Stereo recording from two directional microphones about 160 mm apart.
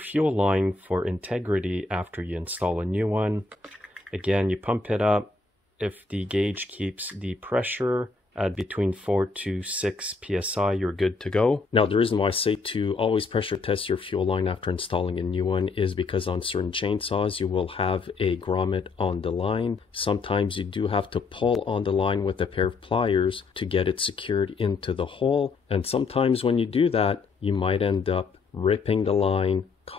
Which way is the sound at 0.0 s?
10° right (ahead or behind).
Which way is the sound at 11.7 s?
35° left (ahead or behind).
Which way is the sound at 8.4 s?
Centre (ahead or behind).